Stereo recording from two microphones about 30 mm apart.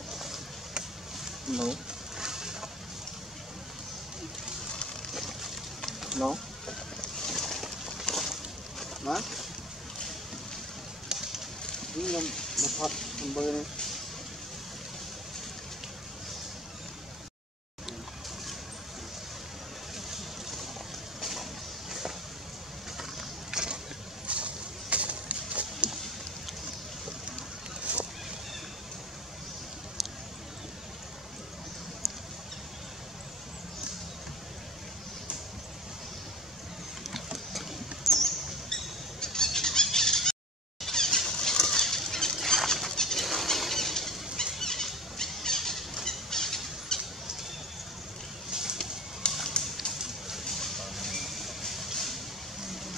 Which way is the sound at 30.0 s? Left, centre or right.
Centre.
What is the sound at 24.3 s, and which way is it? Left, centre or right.
Horse, right.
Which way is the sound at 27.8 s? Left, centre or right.
Right.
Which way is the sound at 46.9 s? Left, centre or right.
Left.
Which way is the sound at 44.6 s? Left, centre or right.
Centre.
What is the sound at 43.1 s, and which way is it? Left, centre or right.
Bird flight, centre.